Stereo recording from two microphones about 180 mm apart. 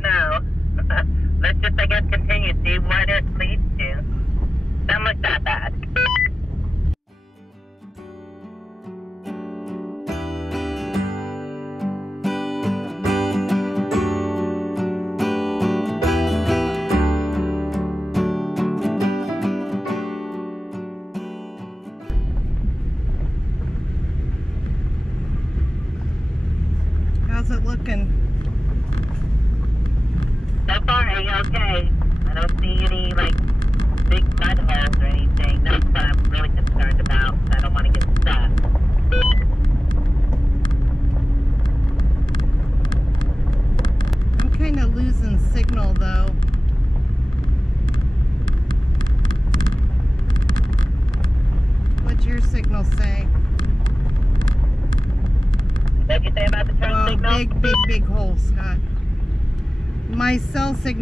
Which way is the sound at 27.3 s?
Centre (ahead or behind).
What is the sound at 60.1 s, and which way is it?
Speech, centre (ahead or behind).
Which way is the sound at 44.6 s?
5° left (ahead or behind).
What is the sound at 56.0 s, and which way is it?
Speech, 5° left (ahead or behind).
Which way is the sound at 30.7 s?
5° left (ahead or behind).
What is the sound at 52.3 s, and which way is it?
Speech, centre (ahead or behind).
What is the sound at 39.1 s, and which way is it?
Vehicle, 5° left (ahead or behind).